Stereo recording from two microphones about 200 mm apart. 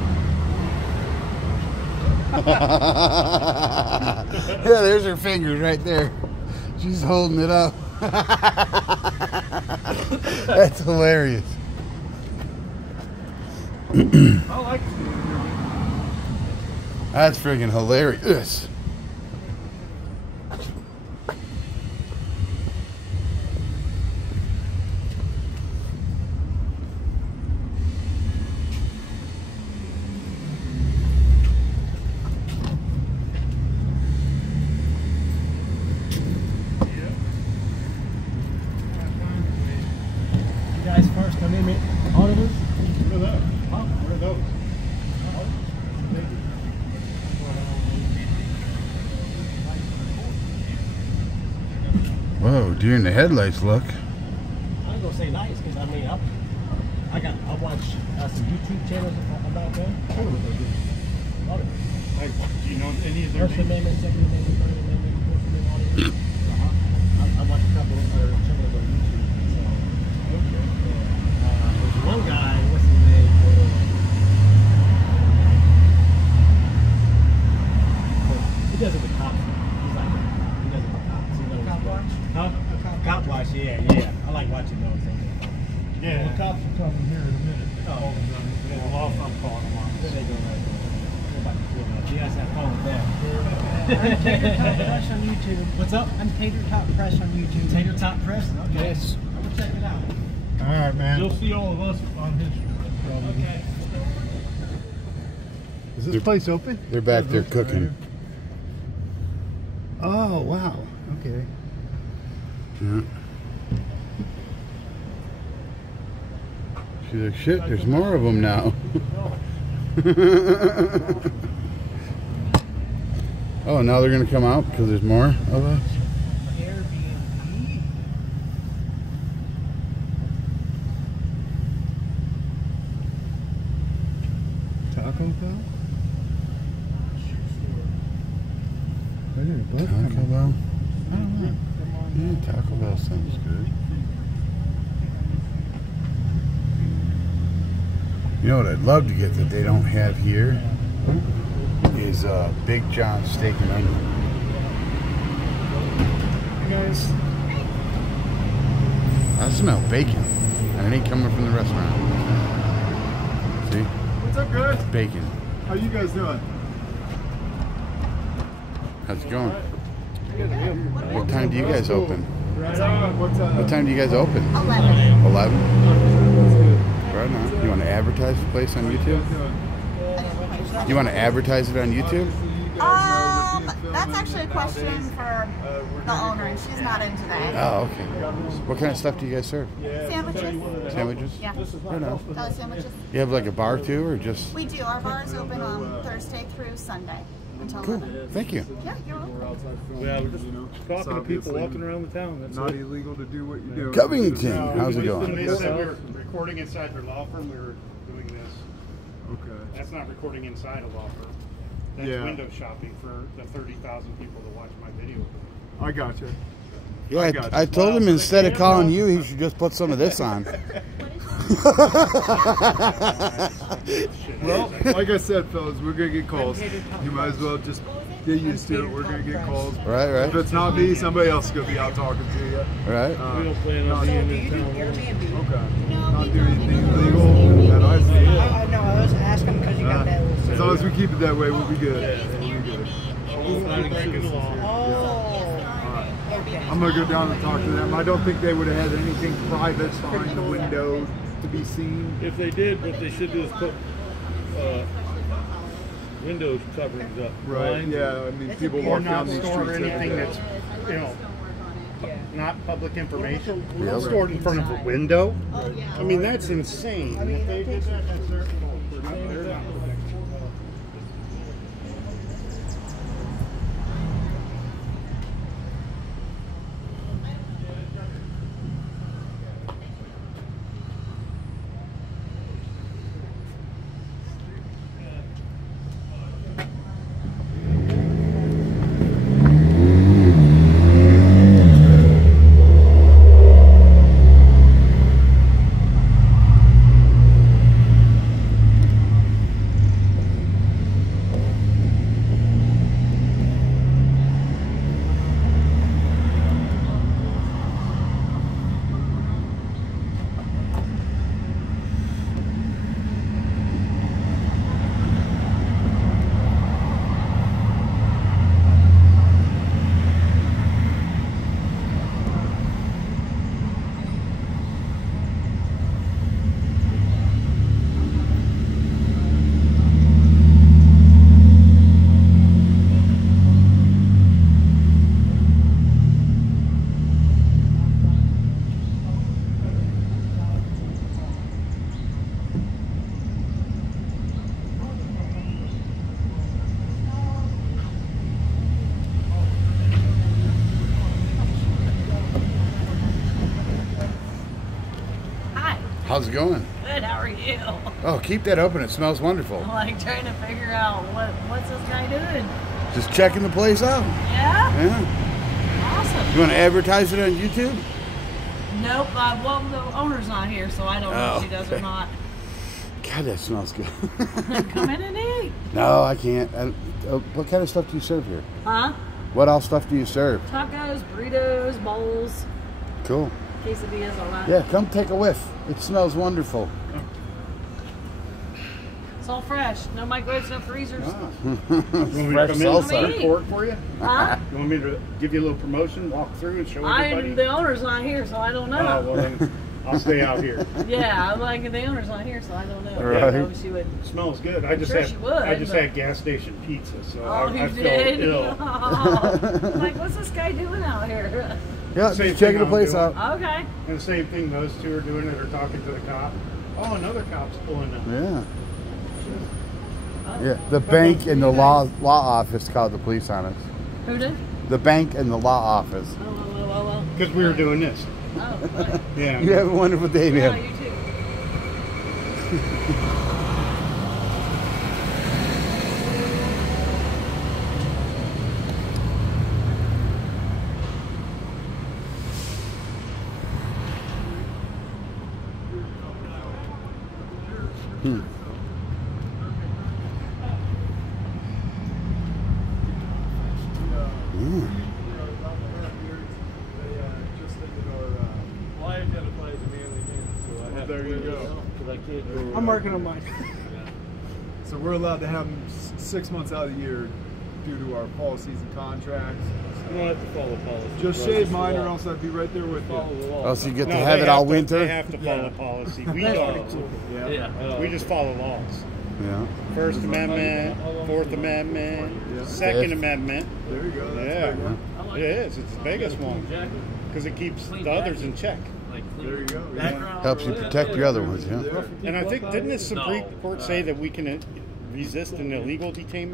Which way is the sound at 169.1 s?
5° right (ahead or behind).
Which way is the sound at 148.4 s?
20° right (ahead or behind).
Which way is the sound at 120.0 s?
5° left (ahead or behind).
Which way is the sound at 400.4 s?
20° left (ahead or behind).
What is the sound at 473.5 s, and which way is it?
A man's voice, 10° right (ahead or behind).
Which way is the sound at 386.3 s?
20° left (ahead or behind).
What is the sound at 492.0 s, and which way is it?
Speech, 45° right (ahead or behind).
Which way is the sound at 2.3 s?
25° left (ahead or behind).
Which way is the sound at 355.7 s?
5° right (ahead or behind).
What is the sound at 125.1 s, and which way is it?
Speech, 10° left (ahead or behind).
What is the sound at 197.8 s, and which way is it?
Speech, 10° right (ahead or behind).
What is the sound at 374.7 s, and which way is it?
Speech, 10° right (ahead or behind).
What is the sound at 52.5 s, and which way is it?
Speech, 5° left (ahead or behind).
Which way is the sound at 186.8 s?
15° left (ahead or behind).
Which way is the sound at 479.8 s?
50° right (ahead or behind).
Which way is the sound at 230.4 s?
5° left (ahead or behind).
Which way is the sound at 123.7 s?
Centre (ahead or behind).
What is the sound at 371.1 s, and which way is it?
Speech, centre (ahead or behind).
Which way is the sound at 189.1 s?
Centre (ahead or behind).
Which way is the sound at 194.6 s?
15° left (ahead or behind).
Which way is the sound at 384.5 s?
15° left (ahead or behind).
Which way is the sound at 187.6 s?
5° right (ahead or behind).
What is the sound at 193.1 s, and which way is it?
Speech, 10° right (ahead or behind).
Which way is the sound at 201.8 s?
45° left (ahead or behind).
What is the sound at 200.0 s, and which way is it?
Speech, 65° left (ahead or behind).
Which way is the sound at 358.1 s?
5° right (ahead or behind).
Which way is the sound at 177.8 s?
10° right (ahead or behind).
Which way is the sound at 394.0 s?
10° left (ahead or behind).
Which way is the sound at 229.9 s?
5° right (ahead or behind).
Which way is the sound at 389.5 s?
5° left (ahead or behind).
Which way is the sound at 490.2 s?
5° right (ahead or behind).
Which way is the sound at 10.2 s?
Centre (ahead or behind).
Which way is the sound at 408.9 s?
15° left (ahead or behind).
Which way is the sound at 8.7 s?
15° left (ahead or behind).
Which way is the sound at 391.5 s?
35° left (ahead or behind).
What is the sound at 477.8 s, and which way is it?
Speech, 50° right (ahead or behind).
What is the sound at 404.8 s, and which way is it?
A man's voice, 60° left (ahead or behind).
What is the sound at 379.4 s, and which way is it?
Speech, 10° left (ahead or behind).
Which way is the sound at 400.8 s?
5° right (ahead or behind).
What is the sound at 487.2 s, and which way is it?
Speech, 45° right (ahead or behind).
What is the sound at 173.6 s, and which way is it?
Speech, centre (ahead or behind).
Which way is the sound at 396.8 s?
Centre (ahead or behind).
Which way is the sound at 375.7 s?
10° left (ahead or behind).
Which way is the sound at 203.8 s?
10° left (ahead or behind).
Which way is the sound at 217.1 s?
5° right (ahead or behind).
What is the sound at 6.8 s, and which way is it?
Speech, centre (ahead or behind).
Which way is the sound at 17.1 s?
5° right (ahead or behind).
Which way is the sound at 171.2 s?
5° right (ahead or behind).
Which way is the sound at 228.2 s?
10° left (ahead or behind).